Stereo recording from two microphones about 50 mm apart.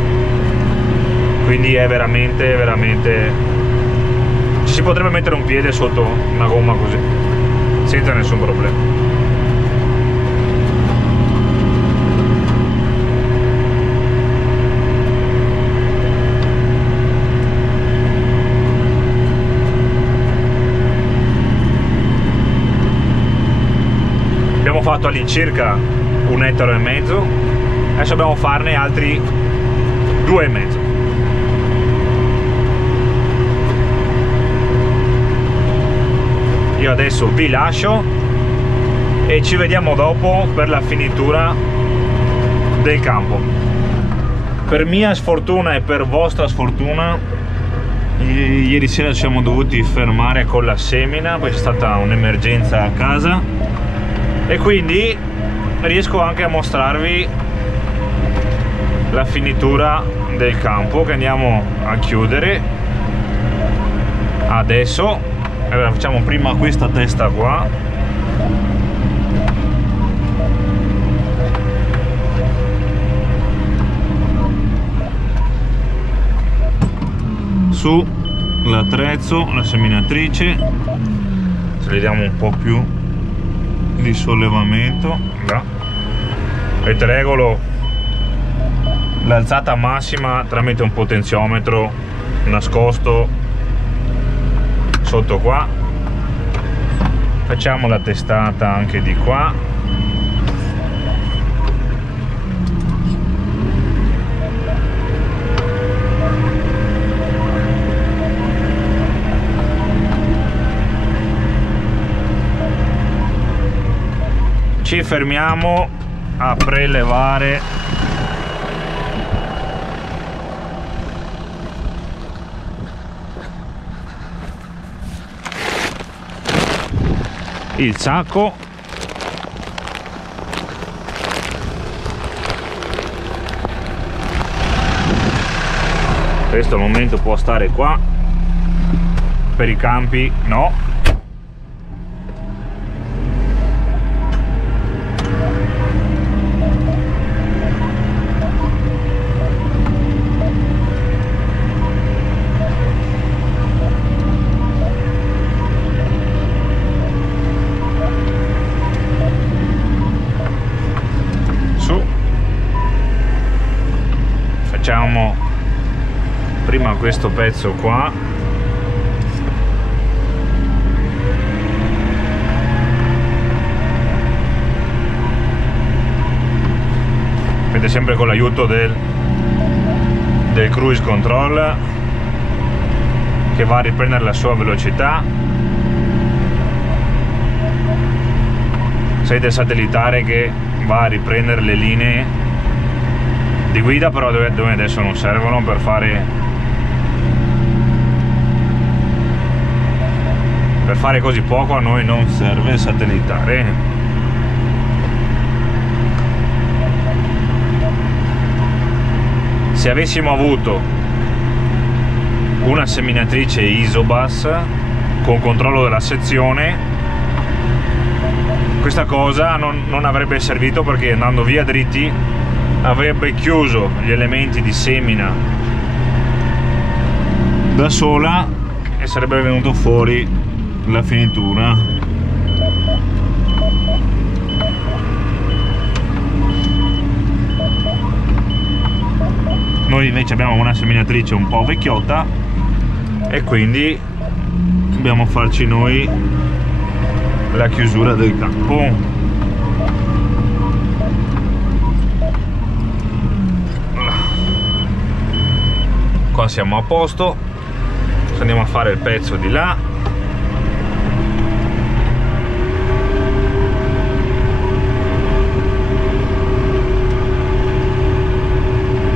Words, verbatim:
quindi è veramente veramente, ci si potrebbe mettere un piede sotto una gomma così senza nessun problema. Abbiamo fatto all'incirca un ettaro e mezzo, adesso dobbiamo farne altri due e mezzo. Io adesso vi lascio e ci vediamo dopo per la finitura del campo. Per mia sfortuna e per vostra sfortuna, ieri sera ci siamo dovuti fermare con la semina, poi c'è stata un'emergenza a casa e quindi riesco anche a mostrarvi la finitura del campo che andiamo a chiudere adesso. Allora, facciamo prima questa testa qua, su l'attrezzo, la seminatrice, se le diamo un po' più di sollevamento, là. Vedete, regolo l'alzata massima tramite un potenziometro nascosto sotto qua. Facciamo la testata anche di qua, ci fermiamo a prelevare il sacco, questo al momento può stare qua, per i campi no. Facciamo prima questo pezzo qua, vedete, sempre con l'aiuto del, del cruise control che va a riprendere la sua velocità. Sede satellitare che va a riprendere le linee di guida, però dove, dove adesso non servono per fare per fare così poco. A noi non serve il satellitare. Se avessimo avuto una seminatrice Isobus con controllo della sezione, questa cosa non, non avrebbe servito, perché andando via dritti avrebbe chiuso gli elementi di semina da sola e sarebbe venuto fuori la finitura. Noi invece abbiamo una seminatrice un po' vecchiotta e quindi dobbiamo farci noi la chiusura del campo. Qua siamo a posto, andiamo a fare il pezzo di là.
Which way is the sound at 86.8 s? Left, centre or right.
Centre.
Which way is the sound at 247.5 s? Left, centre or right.
Centre.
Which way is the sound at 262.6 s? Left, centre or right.
Right.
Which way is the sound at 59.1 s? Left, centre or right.
Centre.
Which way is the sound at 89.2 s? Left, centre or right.
Centre.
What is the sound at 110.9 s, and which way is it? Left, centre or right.
Vehicle, centre.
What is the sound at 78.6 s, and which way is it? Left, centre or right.
Speech, centre.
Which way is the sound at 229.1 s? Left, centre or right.
Centre.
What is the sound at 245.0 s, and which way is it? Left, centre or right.
Speech, centre.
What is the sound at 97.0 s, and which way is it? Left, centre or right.
Speech, centre.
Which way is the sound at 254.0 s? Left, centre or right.
Centre.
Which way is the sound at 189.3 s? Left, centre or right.
Centre.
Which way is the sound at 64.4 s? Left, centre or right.
Centre.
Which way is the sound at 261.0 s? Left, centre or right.
Centre.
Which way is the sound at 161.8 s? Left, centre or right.
Centre.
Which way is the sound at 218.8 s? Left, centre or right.
Centre.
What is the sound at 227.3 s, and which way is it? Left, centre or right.
Vehicle, centre.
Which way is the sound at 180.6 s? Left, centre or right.
Centre.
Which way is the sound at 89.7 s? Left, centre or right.
Centre.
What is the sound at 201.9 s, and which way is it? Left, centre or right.
Speech, centre.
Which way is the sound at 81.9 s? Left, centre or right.
Centre.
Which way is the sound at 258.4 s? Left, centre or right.
Centre.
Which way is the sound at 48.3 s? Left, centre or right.
Centre.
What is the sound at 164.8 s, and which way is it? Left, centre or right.
Speech, centre.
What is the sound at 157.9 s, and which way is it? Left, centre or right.
Music, centre.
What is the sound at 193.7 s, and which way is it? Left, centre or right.
Speech, centre.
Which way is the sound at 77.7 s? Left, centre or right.
Centre.